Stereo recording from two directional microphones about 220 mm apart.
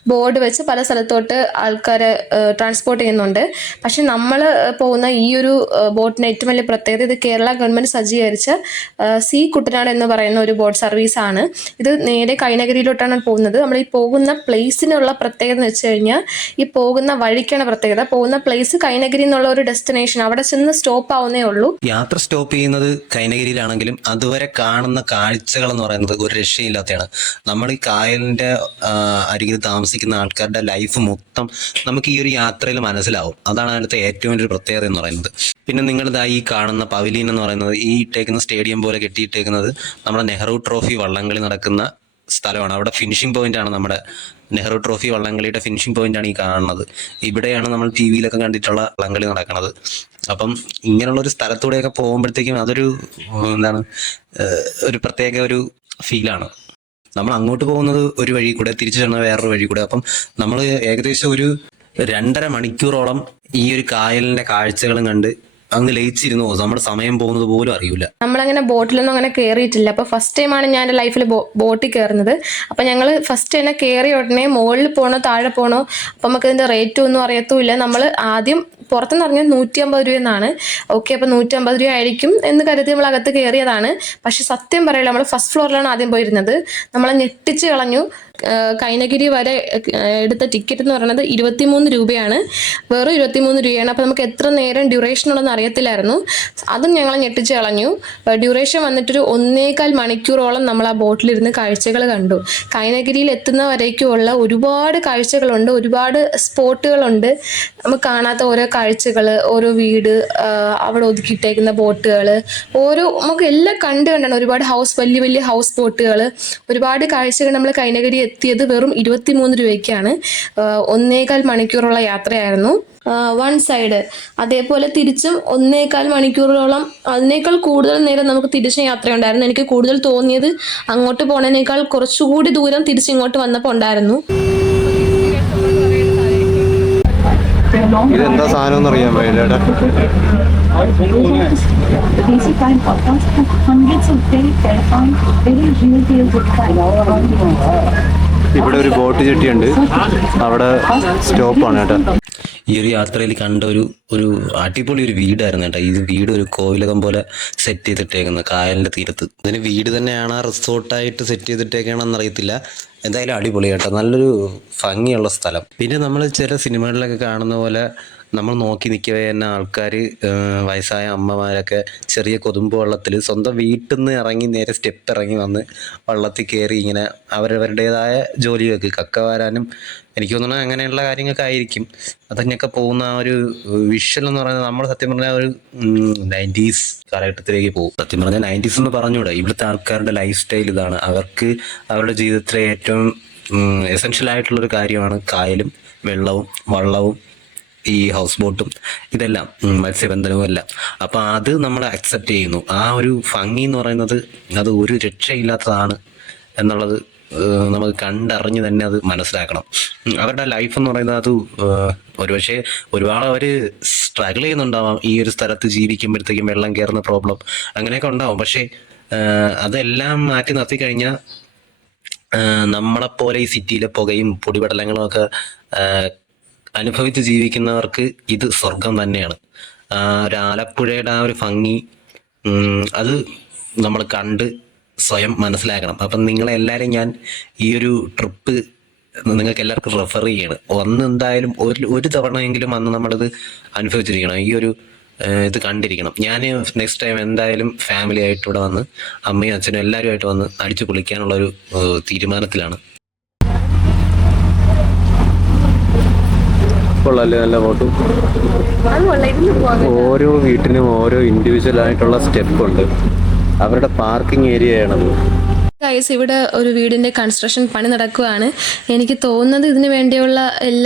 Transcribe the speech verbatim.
Board വെച്ച് പല സ്ഥലത്തോട്ട് ആൾക്കാരെ ട്രാൻസ്പോർട്ട് ചെയ്യുന്നുണ്ട്. പക്ഷെ നമ്മൾ പോകുന്ന ഈ ഒരു ബോട്ടിന് ഏറ്റവും വലിയ പ്രത്യേകത ഇത് കേരള ഗവൺമെൻറ് സജ്ജീകരിച്ച സി കുട്ടനാട് എന്ന് പറയുന്ന ഒരു ബോട്ട് സർവീസാണ്. ഇത് നേരെ കൈനഗരിയിലോട്ടാണ് പോകുന്നത്. നമ്മൾ ഈ പോകുന്ന പ്ലേസിനുള്ള പ്രത്യേകത എന്ന് വെച്ച് കഴിഞ്ഞാൽ ഈ പോകുന്ന വഴിക്കാണ് പ്രത്യേകത. പോകുന്ന പ്ലേസ് കൈനഗരി എന്നുള്ള ഒരു ഡെസ്റ്റിനേഷൻ, അവിടെ ചെന്ന് സ്റ്റോപ്പ് ആവുന്നേ ഉള്ളൂ. യാത്ര സ്റ്റോപ്പ് ചെയ്യുന്നത് കൈനഗരിയിലാണെങ്കിലും അതുവരെ കാണുന്ന കാഴ്ചകൾ എന്ന് പറയുന്നത് ഒരു രക്ഷയില്ലാത്തതാണ്. നമ്മൾ ഈ കായലിന്റെ അരികിൽ താമസിക്കുന്ന ആൾക്കാരുടെ ലൈഫ് മൊത്തം നമുക്ക് ഈ ഒരു യാത്രയിൽ മനസ്സിലാവും. അതാണ് അതിനകത്ത് ഏറ്റവും വലിയൊരു പ്രത്യേകത എന്ന് പറയുന്നത്. പിന്നെ നിങ്ങളിതായി ഈ കാണുന്ന പവലിയൻ എന്ന് പറയുന്നത് ഈ ഇട്ടേക്കുന്ന സ്റ്റേഡിയം പോലെ കെട്ടിയിട്ടേക്കുന്നത് നമ്മുടെ നെഹ്റു ട്രോഫി വള്ളംകളി നടക്കുന്ന സ്ഥലമാണ്. അവിടെ ഫിനിഷിംഗ് പോയിന്റ് ആണ്. നമ്മുടെ നെഹ്റു ട്രോഫി വള്ളംകളിയുടെ ഫിനിഷിംഗ് പോയിന്റ് ആണ് ഈ കാണുന്നത്. ഇവിടെയാണ് നമ്മൾ ടി വിയിലൊക്കെ കണ്ടിട്ടുള്ള വള്ളംകളി നടക്കുന്നത്. അപ്പം ഇങ്ങനെയുള്ള ഒരു സ്ഥലത്തൂടെയൊക്കെ പോകുമ്പോഴത്തേക്കും അതൊരു എന്താണ് ഒരു പ്രത്യേക ഒരു ഫീലാണ്. നമ്മൾ അങ്ങോട്ട് പോകുന്നത് ഒരു വഴി കൂടെ, തിരിച്ചു ചെന്നാൽ വേറൊരു വഴി കൂടെ. അപ്പം നമ്മൾ ഏകദേശം ഒരു രണ്ടര മണിക്കൂറോളം ഈ ഒരു കായലിന്റെ കാഴ്ചകളും കണ്ട് അങ്ങ് ലയിച്ചിരുന്നു. നമ്മുടെ സമയം പോകുന്നത് പോലും അറിയില്ല. നമ്മളങ്ങനെ ബോട്ടിലൊന്നും അങ്ങനെ കയറിയിട്ടില്ല. അപ്പോൾ ഫസ്റ്റ് ടൈമാണ് ഞാൻ എൻ്റെ ലൈഫിൽ ബോട്ടിൽ കയറുന്നത്. അപ്പം ഞങ്ങൾ ഫസ്റ്റ് തന്നെ കയറിയ ഉടനെ മുകളിൽ പോകണോ താഴെ പോകണോ, അപ്പം നമുക്ക് ഇതിൻ്റെ റേറ്റ് ഒന്നും അറിയത്തുമില്ല. നമ്മൾ ആദ്യം പുറത്തുനിന്ന് പറഞ്ഞാൽ നൂറ്റി അമ്പത് രൂപയെന്നാണ്. ഓക്കെ, അപ്പോൾ നൂറ്റി അമ്പത് രൂപ ആയിരിക്കും എന്ന് കരുതി നമ്മൾ അകത്ത് കയറിയതാണ്. പക്ഷെ സത്യം പറയില്ല, നമ്മൾ ഫസ്റ്റ് ഫ്ലോറിലാണ് ആദ്യം പോയിരുന്നത്. നമ്മളെ ഞെട്ടിച്ച് കളഞ്ഞു. കൈനഗിരി വരെ എടുത്ത ടിക്കറ്റ് എന്ന് പറയുന്നത് ഇരുപത്തിമൂന്ന് രൂപയാണ്. വെറും ഇരുപത്തിമൂന്ന് രൂപയാണ്. അപ്പോൾ നമുക്ക് എത്ര നേരം ഡ്യൂറേഷൻ ഉണ്ടെന്ന് അറിയത്തില്ലായിരുന്നു. അതും ഞങ്ങളെ ഞെട്ടിച്ച് കളഞ്ഞു. ഡ്യൂറേഷൻ വന്നിട്ടൊരു ഒന്നേകാൽ മണിക്കൂറോളം നമ്മൾ ആ ബോട്ടിലിരുന്ന് കാഴ്ചകൾ കണ്ടു. കൈനഗിരിയിൽ എത്തുന്ന വരേക്കുമുള്ള ഒരുപാട് കാഴ്ചകളുണ്ട്, ഒരുപാട് സ്പോട്ടുകളുണ്ട്. നമുക്ക് കാണാത്ത ഓരോ കാഴ്ചകൾ, ഓരോ വീട്, അവിടെ ഒതുക്കിയിട്ടേക്കുന്ന ബോട്ടുകൾ, ഓരോ നമുക്ക് എല്ലാം കണ്ടു കണ്ടാണ്. ഒരുപാട് ഹൗസ്, വലിയ വലിയ ഹൗസ് ബോട്ടുകൾ, ഒരുപാട് കാഴ്ചകൾ. നമ്മൾ കൈനഗിരി എത്തിയത് വെറും ഇരുപത്തിമൂന്ന് രൂപയ്ക്കാണ്. ഒന്നേകാൽ മണിക്കൂറുള്ള യാത്രയായിരുന്നു വൺ സൈഡ്. അതേപോലെ തിരിച്ചും ഒന്നേകാൽ മണിക്കൂറോളം, അതിനേക്കാൾ കൂടുതൽ നേരം നമുക്ക് തിരിച്ചും യാത്രയുണ്ടായിരുന്നു. എനിക്ക് കൂടുതൽ തോന്നിയത് അങ്ങോട്ട് പോണതിനേക്കാൾ കുറച്ചുകൂടി ദൂരം തിരിച്ചിങ്ങോട്ട് വന്നപ്പോൾ ഉണ്ടായിരുന്നു. ഇതെന്താ സാധനം അറിയാൻ പറ്റില്ല. ഇവിടെ ഒരു ബോട്ട് ചെട്ടിയുണ്ട്, അവിടെ സ്റ്റോപ്പാണ് കേട്ടോ. ഈ ഒരു യാത്രയിൽ കണ്ട ഒരു ഒരു അടിപൊളി ഒരു വീടായിരുന്നു കേട്ടോ. ഇത് വീട് ഒരു കോവിലകം പോലെ സെറ്റ് ചെയ്തിട്ടേക്കുന്നത് കായലിന്റെ തീരത്ത്. ഇതിന് വീട് തന്നെയാണ് റിസോർട്ടായിട്ട് സെറ്റ് ചെയ്തിട്ടേക്കണമെന്ന് അറിയത്തില്ല. എന്തായാലും അടിപൊളി കേട്ടോ, നല്ലൊരു ഭംഗിയുള്ള സ്ഥലം. പിന്നെ നമ്മൾ ചില സിനിമകളിലൊക്കെ കാണുന്ന പോലെ നമ്മൾ നോക്കി നിൽക്കവേ തന്നെ ആൾക്കാർ, വയസ്സായ അമ്മമാരൊക്കെ ചെറിയ കൊതുമ്പ് വള്ളത്തിൽ സ്വന്തം വീട്ടിൽ നിന്ന് ഇറങ്ങി നേരെ സ്റ്റെപ്പ് ഇറങ്ങി വന്ന് വള്ളത്തിൽ കയറി ഇങ്ങനെ അവരവരുടേതായ ജോലികൾക്ക് കക്ക വാരാനും എനിക്ക് തോന്നുന്നു അങ്ങനെയുള്ള കാര്യങ്ങളൊക്കെ ആയിരിക്കും. അതിനൊക്കെ പോകുന്ന ആ ഒരു വിഷ്വൽ എന്ന് പറയുന്നത് നമ്മൾ സത്യം പറഞ്ഞാൽ ഒരു നയൻറ്റീസ് കാലഘട്ടത്തിലേക്ക് പോകും. സത്യം പറഞ്ഞാൽ നയൻറ്റീസ് എന്ന് പറഞ്ഞുകൂടാ, ഇവിടുത്തെ ആൾക്കാരുടെ ലൈഫ് സ്റ്റൈൽ ഇതാണ്. അവർക്ക് അവരുടെ ജീവിതത്തിലെ ഏറ്റവും എസെൻഷ്യൽ ആയിട്ടുള്ളൊരു കാര്യമാണ് കായലും വെള്ളവും വള്ളവും ഈ ഹൗസ് ബോട്ടും ഇതെല്ലാം, മത്സ്യബന്ധനവും എല്ലാം. അപ്പോൾ അത് നമ്മൾ അക്സെപ്റ്റ് ചെയ്യുന്നു. ആ ഒരു ഭംഗി എന്ന് പറയുന്നത് അത് ഒരു രക്ഷയില്ലാത്തതാണ് എന്നുള്ളത് നമുക്ക് കണ്ടറിഞ്ഞ് തന്നെ അത് മനസ്സിലാക്കണം. അവരുടെ ലൈഫ് എന്ന് പറയുന്നത് അത് ഒരുപക്ഷെ ഒരുപാട് അവർ സ്ട്രഗിൾ ചെയ്യുന്നുണ്ടാവാം. ഈ ഒരു സ്ഥലത്ത് ജീവിക്കുമ്പോഴത്തേക്കും വെള്ളം കയറുന്ന പ്രോബ്ലം അങ്ങനെയൊക്കെ ഉണ്ടാവും. പക്ഷേ അതെല്ലാം മാറ്റി നിർത്തി കഴിഞ്ഞാൽ നമ്മളെപ്പോലെ ഈ സിറ്റിയിലെ പുകയും പൊടിപടലങ്ങളും ഒക്കെ അനുഭവിച്ച് ജീവിക്കുന്നവർക്ക് ഇത് സ്വർഗം തന്നെയാണ്. ഒരു ആലപ്പുഴയുടെ ആ ഒരു ഭംഗി അത് നമ്മൾ കണ്ട് സ്വയം മനസ്സിലാക്കണം. അപ്പം നിങ്ങളെല്ലാവരും ഞാൻ ഈ ഒരു ട്രിപ്പ് നിങ്ങൾക്ക് എല്ലാവർക്കും റെഫർ ചെയ്യണം. ഒന്ന് എന്തായാലും ഒരു ഒരു തവണയെങ്കിലും അന്ന് നമ്മളിത് അനുഭവിച്ചിരിക്കണം, ഈ ഒരു ഇത് കണ്ടിരിക്കണം. ഞാൻ നെക്സ്റ്റ് ടൈം എന്തായാലും ഫാമിലി ആയിട്ട് ഇവിടെ വന്ന് അമ്മയും അച്ഛനും എല്ലാവരുമായിട്ട് വന്ന് അടിച്ചു പൊളിക്കാനുള്ളൊരു തീരുമാനത്തിലാണ്. കൊള്ളാല്ലേ, നല്ല ഫോട്ടോ. ഓരോ വീട്ടിനും ഓരോ ഇൻഡിവിജ്വൽ ആയിട്ടുള്ള സ്റ്റെപ്പ് ഉണ്ട്. അവരുടെ പാർക്കിംഗ് ഏരിയയാണത്. ഗൈസ്, ഇവിടെ ഒരു വീടിന്റെ കൺസ്ട്രക്ഷൻ പണി നടക്കുകയാണ്. എനിക്ക് തോന്നുന്നത് ഇതിനു വേണ്ടിയുള്ള എല്ലാ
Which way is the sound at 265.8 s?
25° right (ahead or behind).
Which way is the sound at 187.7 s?
30° right (ahead or behind).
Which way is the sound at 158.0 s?
30° right (ahead or behind).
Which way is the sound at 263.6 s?
5° left (ahead or behind).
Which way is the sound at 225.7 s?
25° right (ahead or behind).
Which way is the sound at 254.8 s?
Centre (ahead or behind).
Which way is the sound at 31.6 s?
20° right (ahead or behind).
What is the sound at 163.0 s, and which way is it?
Speech, 10° right (ahead or behind).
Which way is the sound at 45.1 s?
35° right (ahead or behind).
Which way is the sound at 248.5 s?
25° right (ahead or behind).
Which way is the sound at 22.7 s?
40° right (ahead or behind).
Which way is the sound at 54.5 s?
30° right (ahead or behind).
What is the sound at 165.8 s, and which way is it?
A man's voice, 35° right (ahead or behind).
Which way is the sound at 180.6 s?
40° right (ahead or behind).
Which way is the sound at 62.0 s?
35° right (ahead or behind).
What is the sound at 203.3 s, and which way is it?
Speech, 30° right (ahead or behind).